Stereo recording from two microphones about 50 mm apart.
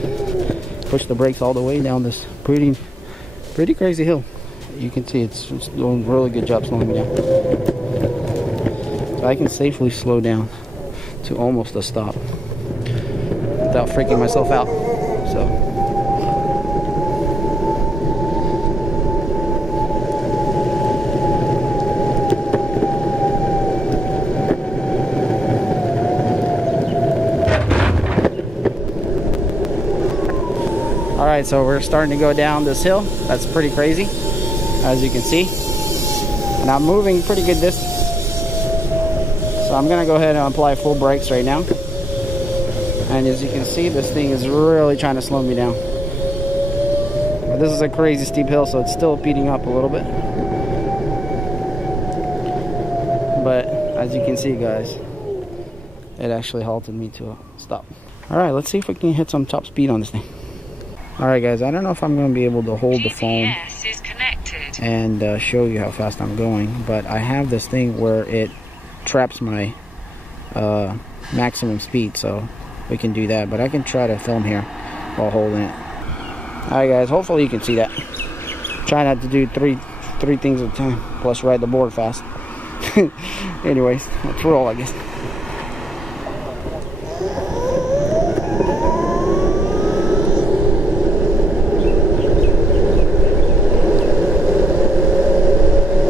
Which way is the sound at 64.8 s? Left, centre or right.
Left.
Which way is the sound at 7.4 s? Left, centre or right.
Centre.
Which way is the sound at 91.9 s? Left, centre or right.
Right.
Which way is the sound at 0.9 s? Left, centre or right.
Left.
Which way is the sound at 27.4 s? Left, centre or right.
Centre.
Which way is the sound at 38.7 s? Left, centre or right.
Right.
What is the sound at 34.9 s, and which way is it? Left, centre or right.
Speech, centre.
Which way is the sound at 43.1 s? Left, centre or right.
Centre.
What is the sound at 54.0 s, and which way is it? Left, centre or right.
Speech, left.